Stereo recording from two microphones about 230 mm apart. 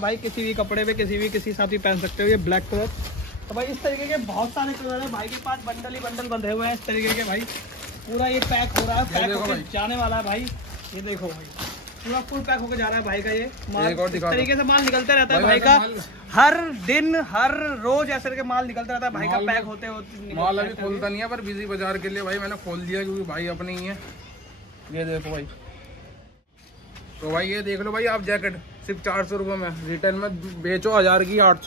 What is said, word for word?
भाई किसी भी कपड़े पे किसी भी किसी साथ भी पहन सकते हो। ये ब्लैक कलर, तो भाई इस तरीके के बहुत सारे कलर है भाई के पास, बंडल ही बंडल बंधे हुए हैं इस तरीके के भाई। पूरा ये पैक हो रहा है, पैक होकर जाने वाला है भाई। ये देखो भाई पूरा फुल पैक होकर जा रहा है भाई का ये माल। इस तरीके से माल निकलते रहता है भाई का, हर दिन हर रोज ऐसे करके माल निकलता रहता है भाई का, पैक होते होते। माल अभी खोलता नहीं है पर बिजी बाजार के लिए भाई मैंने खोल दिया क्योंकि भाई अपने ही है। ये देखो भाई, तो भाई ये देख लो भाई आप, जैकेट सिर्फ चार सौ रुपये में, रिटेल में बेचो हजार की आठ सौ।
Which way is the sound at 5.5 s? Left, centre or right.
Centre.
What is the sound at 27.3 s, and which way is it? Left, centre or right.
Speech, centre.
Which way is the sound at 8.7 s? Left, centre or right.
Centre.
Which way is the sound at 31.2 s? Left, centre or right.
Right.